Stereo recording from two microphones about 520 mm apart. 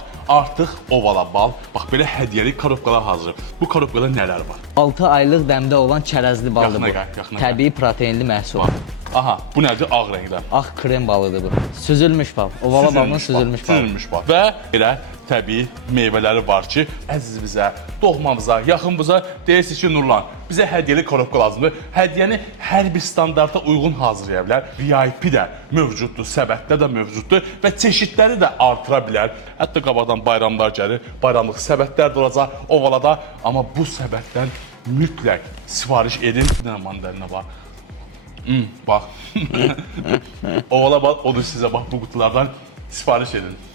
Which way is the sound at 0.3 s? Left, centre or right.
Right.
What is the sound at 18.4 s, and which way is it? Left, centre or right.
A man's voice, right.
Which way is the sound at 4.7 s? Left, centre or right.
Left.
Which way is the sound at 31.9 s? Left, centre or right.
Right.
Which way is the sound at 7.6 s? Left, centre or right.
Left.